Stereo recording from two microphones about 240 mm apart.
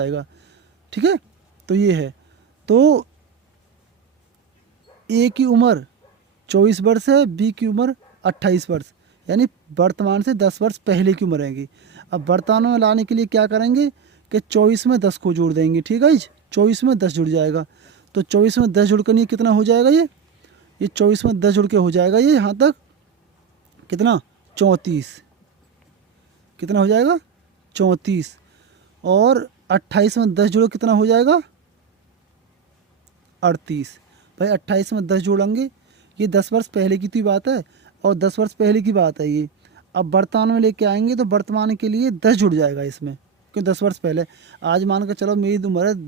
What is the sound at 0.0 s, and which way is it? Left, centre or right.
Speech, right.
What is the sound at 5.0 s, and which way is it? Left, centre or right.
Speech, right.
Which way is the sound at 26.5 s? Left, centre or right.
Right.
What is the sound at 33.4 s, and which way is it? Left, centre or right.
Speech, right.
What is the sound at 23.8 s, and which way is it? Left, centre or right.
Speech, right.